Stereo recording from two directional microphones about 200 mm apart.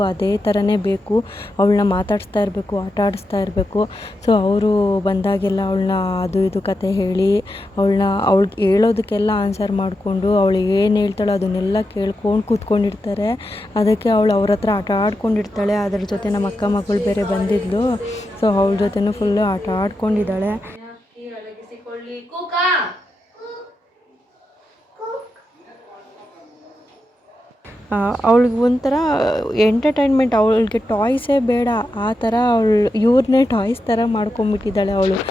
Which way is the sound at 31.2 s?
25° left (ahead or behind).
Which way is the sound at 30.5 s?
20° left (ahead or behind).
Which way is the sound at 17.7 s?
20° left (ahead or behind).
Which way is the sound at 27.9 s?
10° right (ahead or behind).